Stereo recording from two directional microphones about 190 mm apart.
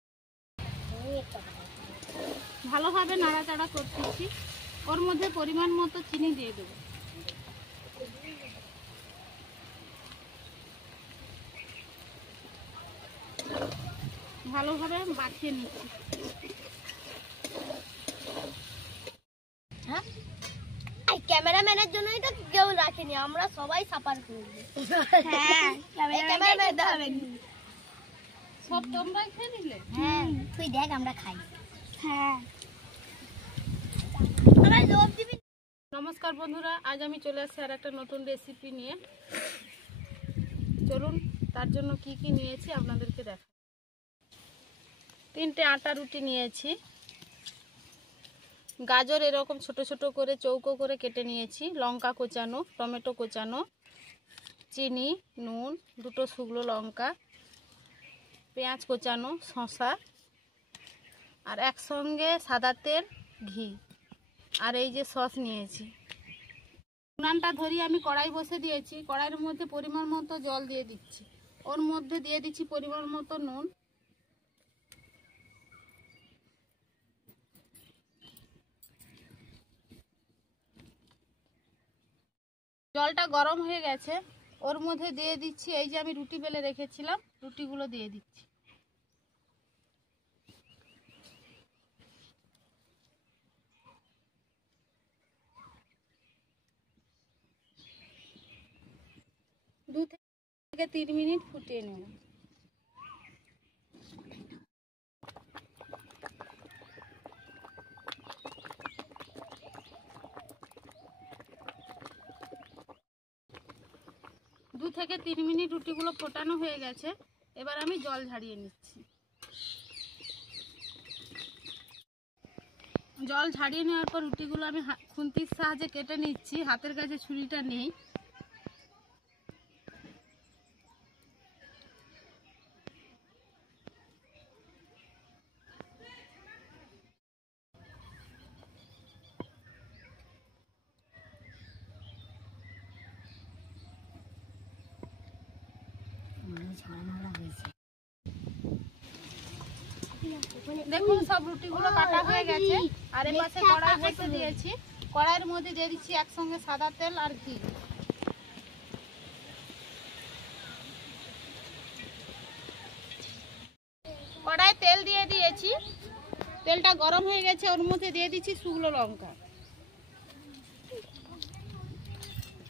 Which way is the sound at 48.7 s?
15° right (ahead or behind).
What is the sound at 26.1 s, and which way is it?
A child's voice, 15° right (ahead or behind).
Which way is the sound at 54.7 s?
15° right (ahead or behind).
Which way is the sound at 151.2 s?
10° right (ahead or behind).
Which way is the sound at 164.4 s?
10° right (ahead or behind).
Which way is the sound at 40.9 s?
25° right (ahead or behind).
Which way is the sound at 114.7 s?
5° right (ahead or behind).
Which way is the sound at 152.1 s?
10° right (ahead or behind).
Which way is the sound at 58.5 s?
15° right (ahead or behind).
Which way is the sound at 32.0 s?
20° right (ahead or behind).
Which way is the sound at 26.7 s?
5° right (ahead or behind).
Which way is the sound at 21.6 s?
10° right (ahead or behind).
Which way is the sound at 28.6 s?
45° left (ahead or behind).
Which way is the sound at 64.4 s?
15° right (ahead or behind).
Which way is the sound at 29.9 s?
10° right (ahead or behind).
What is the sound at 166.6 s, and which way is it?
Speech, 30° right (ahead or behind).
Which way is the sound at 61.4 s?
15° right (ahead or behind).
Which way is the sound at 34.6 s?
40° right (ahead or behind).